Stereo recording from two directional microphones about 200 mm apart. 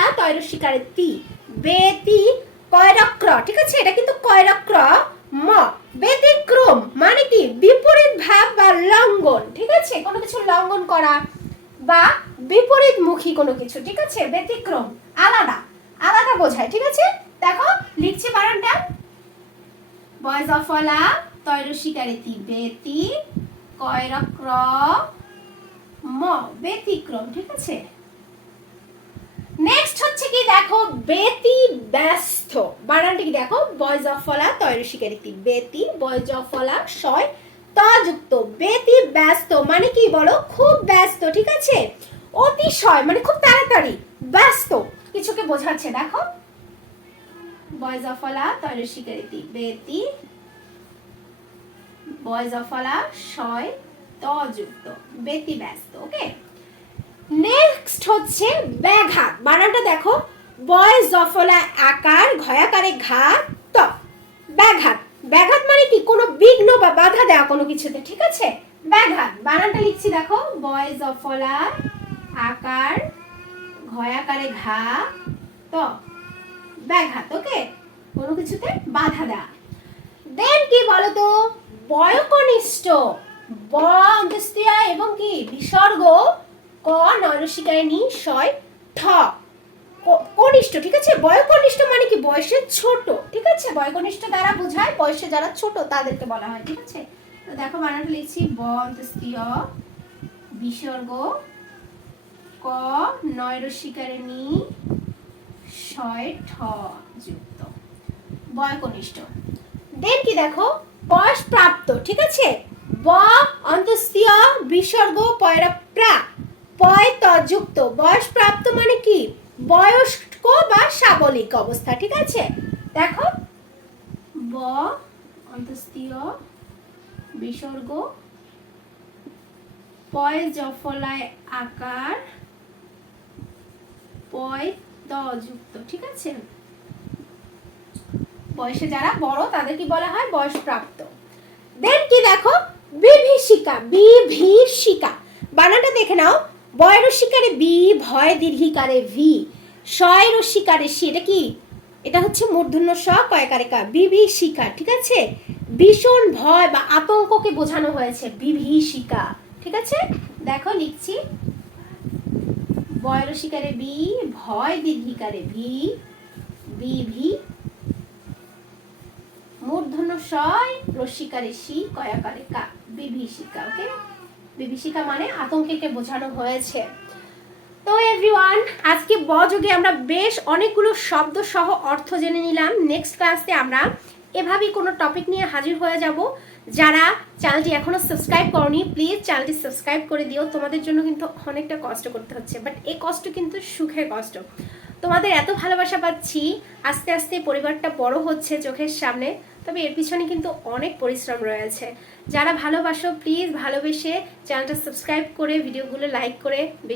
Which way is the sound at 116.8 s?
40° left (ahead or behind).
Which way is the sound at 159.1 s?
10° left (ahead or behind).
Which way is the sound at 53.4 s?
5° right (ahead or behind).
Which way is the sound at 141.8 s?
20° left (ahead or behind).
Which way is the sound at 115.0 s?
40° left (ahead or behind).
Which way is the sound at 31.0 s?
30° left (ahead or behind).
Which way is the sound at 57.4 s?
25° left (ahead or behind).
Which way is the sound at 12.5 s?
15° left (ahead or behind).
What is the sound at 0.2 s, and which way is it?
A woman's voice, 35° left (ahead or behind).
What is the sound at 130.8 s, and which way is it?
A woman's voice, 5° left (ahead or behind).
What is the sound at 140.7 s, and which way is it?
Speech, 10° left (ahead or behind).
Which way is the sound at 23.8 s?
5° left (ahead or behind).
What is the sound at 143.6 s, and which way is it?
A woman's voice, 20° left (ahead or behind).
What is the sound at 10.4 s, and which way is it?
Speech, 15° left (ahead or behind).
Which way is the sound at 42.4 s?
25° left (ahead or behind).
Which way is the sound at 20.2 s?
10° left (ahead or behind).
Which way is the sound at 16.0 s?
15° left (ahead or behind).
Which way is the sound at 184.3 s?
5° left (ahead or behind).